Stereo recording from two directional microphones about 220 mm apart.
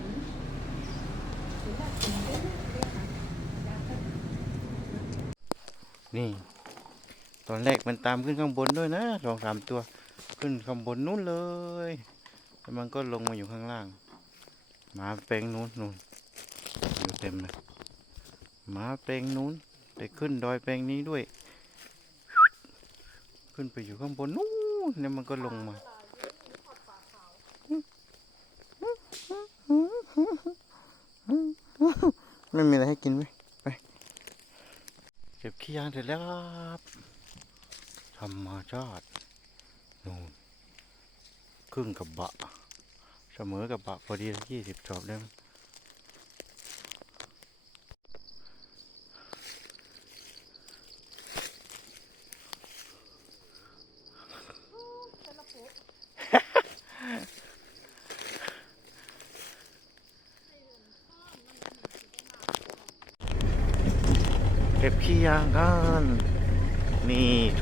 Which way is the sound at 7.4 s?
5° right (ahead or behind).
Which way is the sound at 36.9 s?
35° left (ahead or behind).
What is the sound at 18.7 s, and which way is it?
Speech, centre (ahead or behind).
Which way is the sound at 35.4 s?
5° left (ahead or behind).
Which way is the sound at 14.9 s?
5° left (ahead or behind).